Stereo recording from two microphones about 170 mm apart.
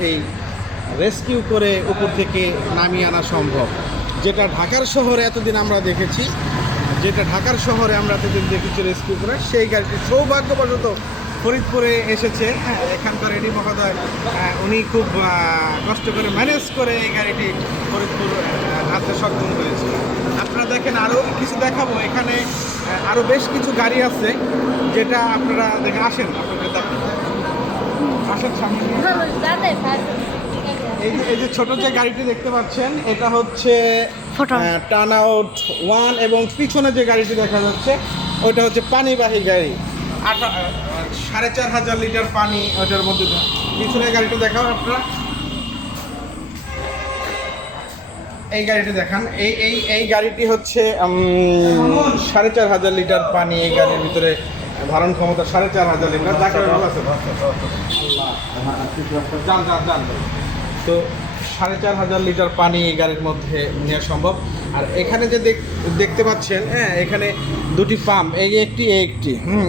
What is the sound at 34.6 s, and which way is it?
A man's voice, 35° right (ahead or behind).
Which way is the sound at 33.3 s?
35° right (ahead or behind).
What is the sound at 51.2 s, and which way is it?
A man's voice, 30° right (ahead or behind).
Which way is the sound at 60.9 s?
25° right (ahead or behind).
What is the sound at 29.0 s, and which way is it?
Speech, 10° right (ahead or behind).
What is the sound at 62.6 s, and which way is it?
A man's voice, 30° right (ahead or behind).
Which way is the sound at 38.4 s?
45° right (ahead or behind).